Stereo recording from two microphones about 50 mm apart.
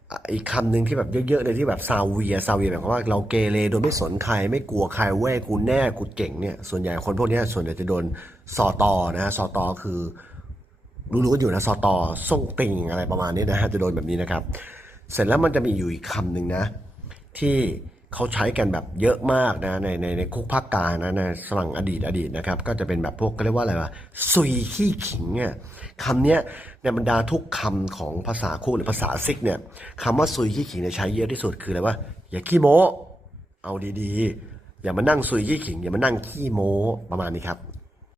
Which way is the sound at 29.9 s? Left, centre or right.
Centre.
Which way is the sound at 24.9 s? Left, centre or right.
Right.